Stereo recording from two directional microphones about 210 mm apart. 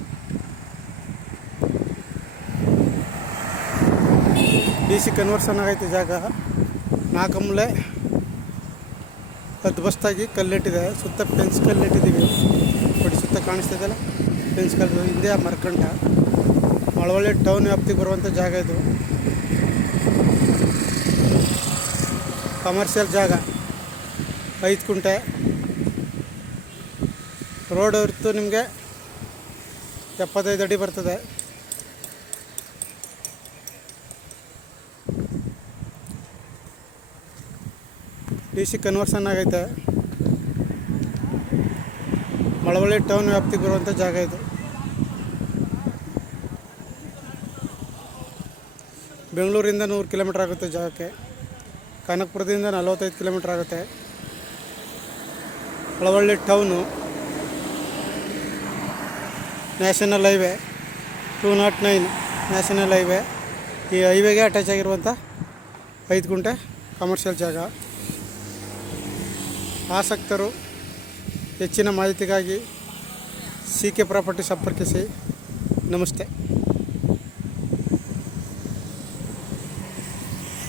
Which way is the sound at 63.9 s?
5° right (ahead or behind).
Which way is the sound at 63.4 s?
45° left (ahead or behind).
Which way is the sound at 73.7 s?
Centre (ahead or behind).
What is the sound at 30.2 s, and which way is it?
Speech, centre (ahead or behind).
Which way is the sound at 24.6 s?
5° right (ahead or behind).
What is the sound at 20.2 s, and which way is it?
Vehicle, 45° left (ahead or behind).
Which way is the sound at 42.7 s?
Centre (ahead or behind).